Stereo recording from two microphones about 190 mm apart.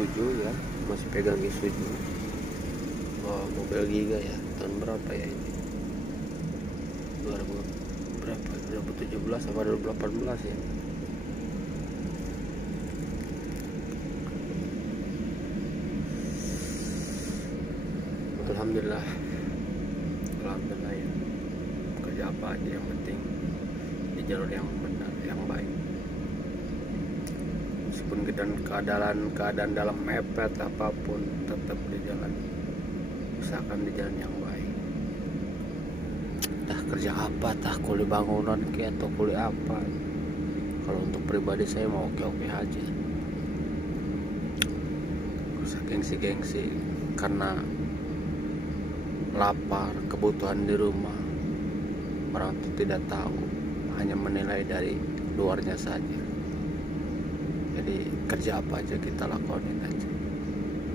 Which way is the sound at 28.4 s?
10° right (ahead or behind).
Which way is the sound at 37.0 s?
25° right (ahead or behind).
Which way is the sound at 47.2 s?
15° right (ahead or behind).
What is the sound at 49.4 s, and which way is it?
Speech, 20° right (ahead or behind).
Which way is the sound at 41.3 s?
20° right (ahead or behind).